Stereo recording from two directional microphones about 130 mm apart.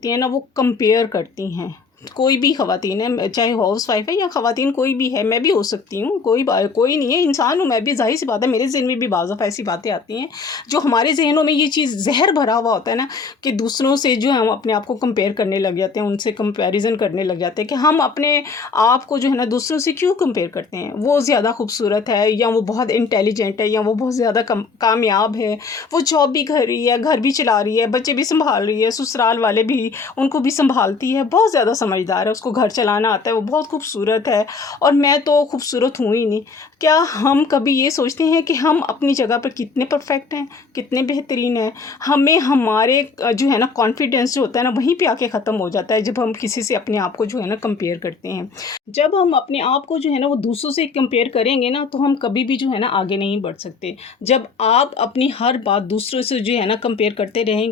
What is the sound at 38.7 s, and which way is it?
Speech, 20° left (ahead or behind).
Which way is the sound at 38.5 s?
25° left (ahead or behind).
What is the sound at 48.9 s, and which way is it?
Speech, 50° left (ahead or behind).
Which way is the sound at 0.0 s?
25° left (ahead or behind).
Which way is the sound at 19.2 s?
25° left (ahead or behind).